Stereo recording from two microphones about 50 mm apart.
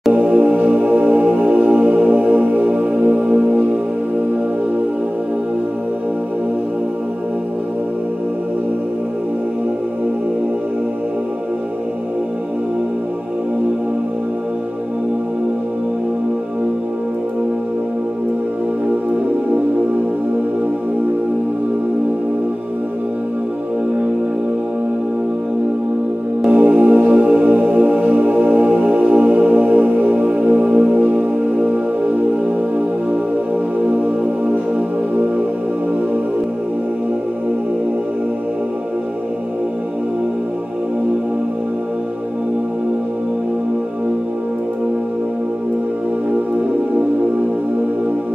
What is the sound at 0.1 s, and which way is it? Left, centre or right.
Music, right.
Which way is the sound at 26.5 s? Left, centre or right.
Right.